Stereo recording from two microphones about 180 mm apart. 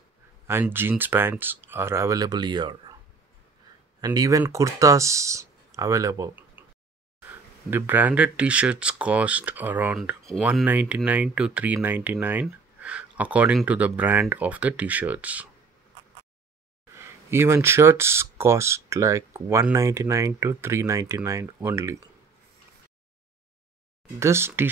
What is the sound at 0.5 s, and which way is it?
Speech, 10° right (ahead or behind).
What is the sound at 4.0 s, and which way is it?
Speech, 20° right (ahead or behind).